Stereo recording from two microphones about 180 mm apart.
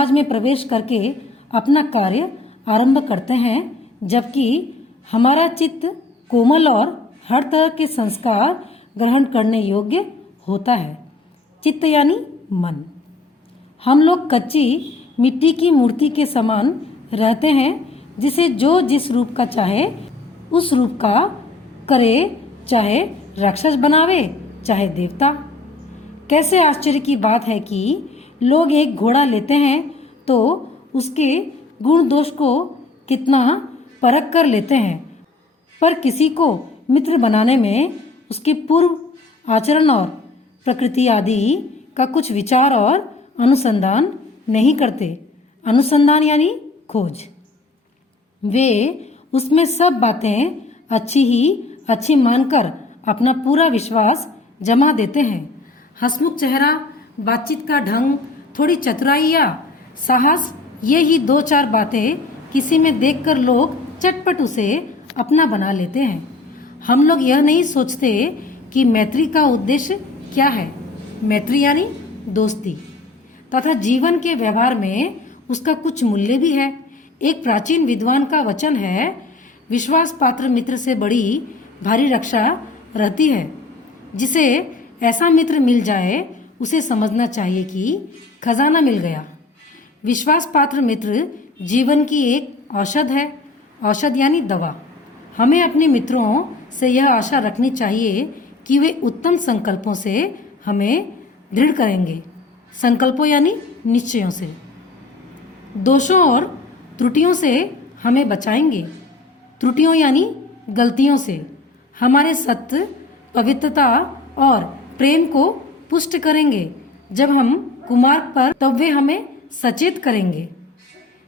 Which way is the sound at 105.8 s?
45° left (ahead or behind).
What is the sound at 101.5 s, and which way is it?
A woman's voice, 45° left (ahead or behind).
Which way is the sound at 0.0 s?
35° left (ahead or behind).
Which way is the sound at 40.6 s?
35° left (ahead or behind).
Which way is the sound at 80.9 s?
45° left (ahead or behind).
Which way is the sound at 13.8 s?
30° left (ahead or behind).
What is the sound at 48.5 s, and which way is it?
A woman's voice, 35° left (ahead or behind).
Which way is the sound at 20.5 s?
30° left (ahead or behind).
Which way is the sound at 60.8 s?
50° left (ahead or behind).